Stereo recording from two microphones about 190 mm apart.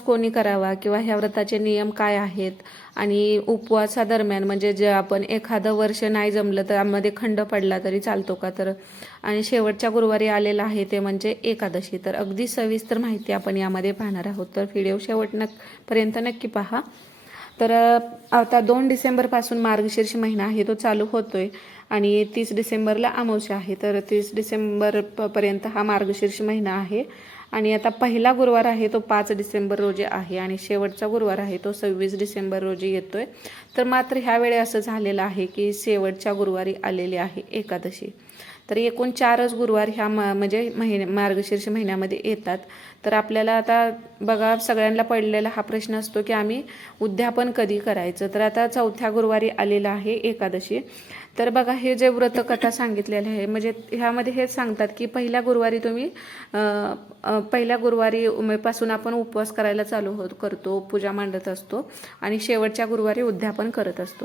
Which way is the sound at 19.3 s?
5° right (ahead or behind).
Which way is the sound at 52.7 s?
20° right (ahead or behind).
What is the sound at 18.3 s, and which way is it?
A woman's voice, 15° right (ahead or behind).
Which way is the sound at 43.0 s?
Centre (ahead or behind).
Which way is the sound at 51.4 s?
Centre (ahead or behind).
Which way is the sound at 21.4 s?
Centre (ahead or behind).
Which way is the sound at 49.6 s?
35° left (ahead or behind).